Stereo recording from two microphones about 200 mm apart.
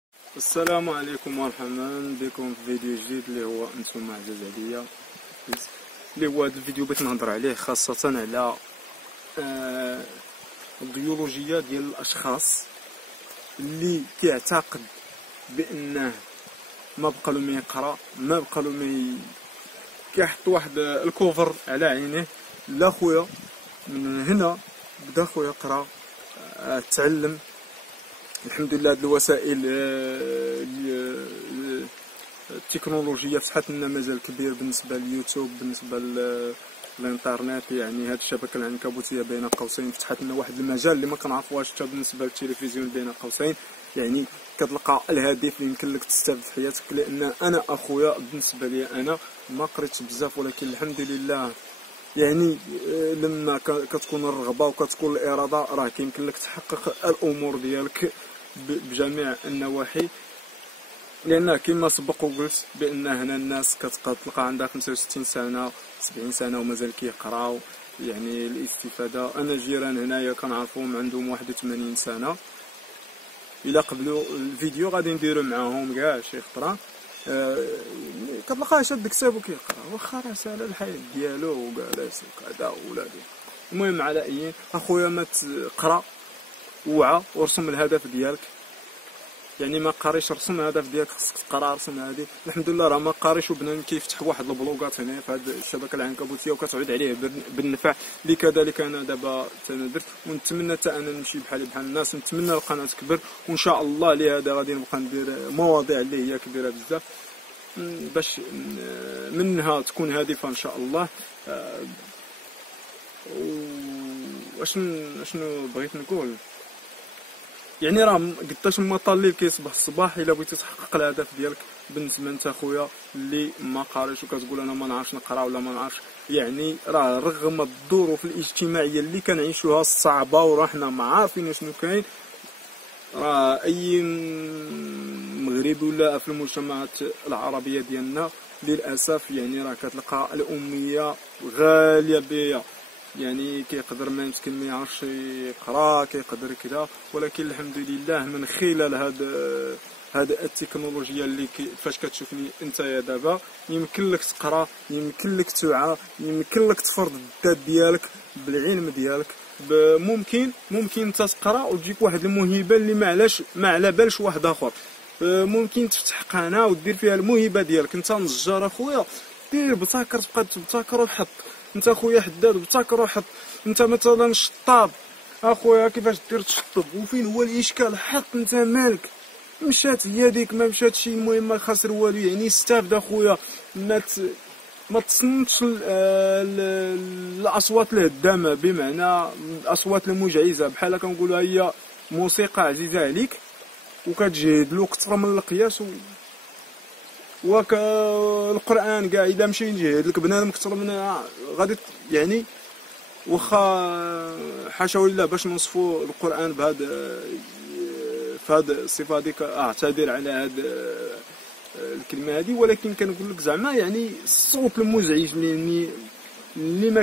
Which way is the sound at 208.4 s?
5° right (ahead or behind).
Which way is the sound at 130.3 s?
15° right (ahead or behind).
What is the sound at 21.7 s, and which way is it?
Speech, 10° right (ahead or behind).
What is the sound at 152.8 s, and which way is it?
Speech, 5° right (ahead or behind).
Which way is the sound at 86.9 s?
10° right (ahead or behind).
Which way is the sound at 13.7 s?
15° right (ahead or behind).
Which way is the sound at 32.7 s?
10° right (ahead or behind).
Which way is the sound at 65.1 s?
5° right (ahead or behind).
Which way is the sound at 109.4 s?
10° right (ahead or behind).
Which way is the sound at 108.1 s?
10° right (ahead or behind).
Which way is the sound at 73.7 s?
10° right (ahead or behind).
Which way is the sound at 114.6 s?
5° right (ahead or behind).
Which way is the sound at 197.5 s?
Centre (ahead or behind).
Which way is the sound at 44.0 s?
15° right (ahead or behind).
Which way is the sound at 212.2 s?
10° right (ahead or behind).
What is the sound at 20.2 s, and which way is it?
Speech, 10° right (ahead or behind).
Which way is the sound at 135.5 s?
10° right (ahead or behind).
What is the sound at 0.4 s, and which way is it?
Speech, 5° left (ahead or behind).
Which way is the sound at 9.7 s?
10° right (ahead or behind).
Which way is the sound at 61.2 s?
10° right (ahead or behind).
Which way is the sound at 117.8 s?
10° right (ahead or behind).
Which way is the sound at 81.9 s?
10° right (ahead or behind).